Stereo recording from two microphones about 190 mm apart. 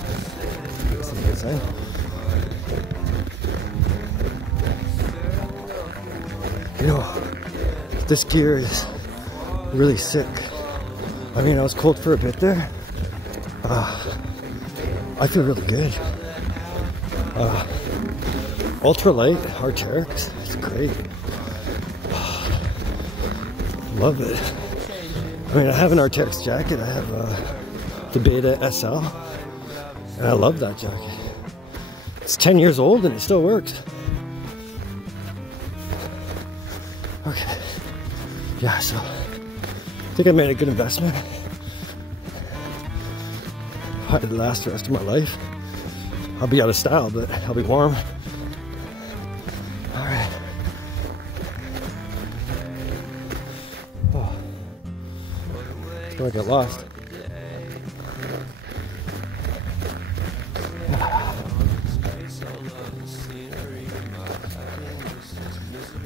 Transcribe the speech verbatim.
Das kann jetzt sein. You know, this gear is really sick. I mean, I was cold for a bit there. Uh, I feel really good. Uh, ultralight Arc'teryx, it's great. Uh, love it. I mean, I have an Arc'teryx jacket. I have uh, the Beta S L, and I love that jacket. It's ten years old and it still works. Okay, yeah, so I think I made a good investment. It'll last the rest of my life. I'll be out of style, but I'll be warm. All right. Oh. I feel like I lost.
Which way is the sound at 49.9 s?
20° left (ahead or behind).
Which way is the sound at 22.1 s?
30° left (ahead or behind).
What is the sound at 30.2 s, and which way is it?
Speech, 25° left (ahead or behind).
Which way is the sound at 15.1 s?
25° left (ahead or behind).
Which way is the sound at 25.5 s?
35° left (ahead or behind).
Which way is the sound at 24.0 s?
30° left (ahead or behind).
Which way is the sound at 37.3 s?
20° left (ahead or behind).